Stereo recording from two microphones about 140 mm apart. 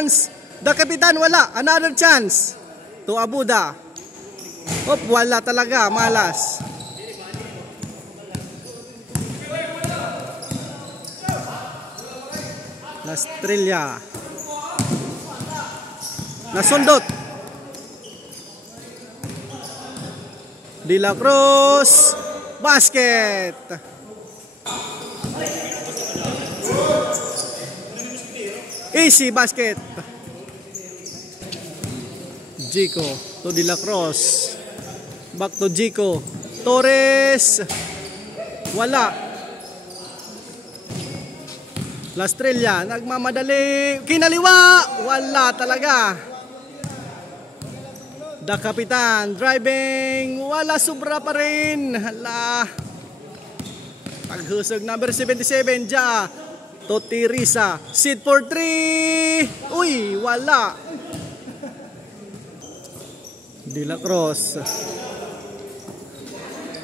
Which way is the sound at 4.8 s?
20° right (ahead or behind).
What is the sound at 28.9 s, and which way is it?
Speech, 15° right (ahead or behind).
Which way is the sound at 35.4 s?
5° right (ahead or behind).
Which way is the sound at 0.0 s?
20° right (ahead or behind).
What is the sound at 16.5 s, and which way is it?
A man's voice, 20° right (ahead or behind).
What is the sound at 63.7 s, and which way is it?
Speech, 15° right (ahead or behind).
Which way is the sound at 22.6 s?
15° right (ahead or behind).